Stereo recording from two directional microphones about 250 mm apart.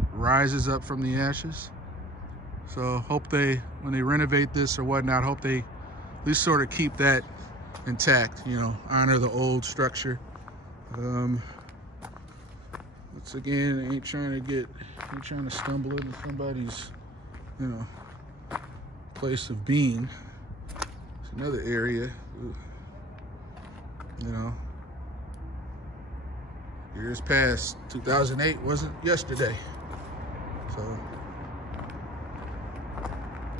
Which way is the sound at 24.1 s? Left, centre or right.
Centre.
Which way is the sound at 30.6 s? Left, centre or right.
Centre.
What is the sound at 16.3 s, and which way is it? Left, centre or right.
Speech, right.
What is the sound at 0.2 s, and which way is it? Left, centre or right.
Speech, centre.